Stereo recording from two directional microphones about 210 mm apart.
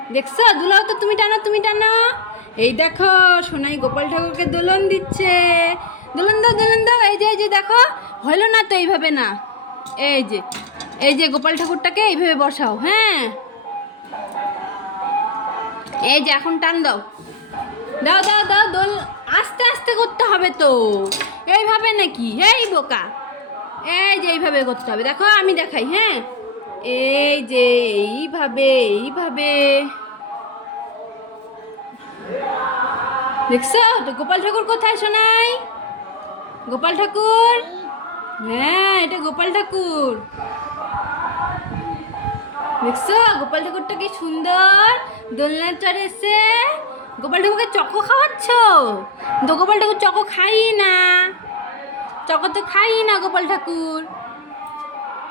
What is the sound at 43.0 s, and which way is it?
A woman's voice, 30° left (ahead or behind).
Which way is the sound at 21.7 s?
45° left (ahead or behind).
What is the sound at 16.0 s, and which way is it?
A woman's voice, 45° left (ahead or behind).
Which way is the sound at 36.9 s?
30° left (ahead or behind).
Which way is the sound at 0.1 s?
35° left (ahead or behind).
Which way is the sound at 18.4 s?
25° left (ahead or behind).